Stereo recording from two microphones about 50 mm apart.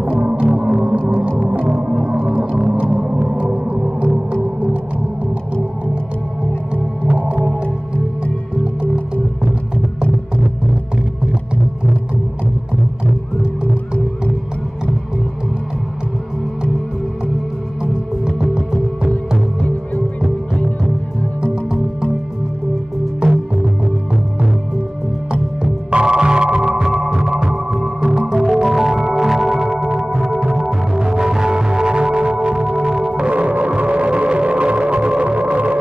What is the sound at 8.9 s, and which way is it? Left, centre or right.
Music, right.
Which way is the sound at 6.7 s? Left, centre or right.
Centre.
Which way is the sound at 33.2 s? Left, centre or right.
Right.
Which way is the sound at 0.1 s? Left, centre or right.
Right.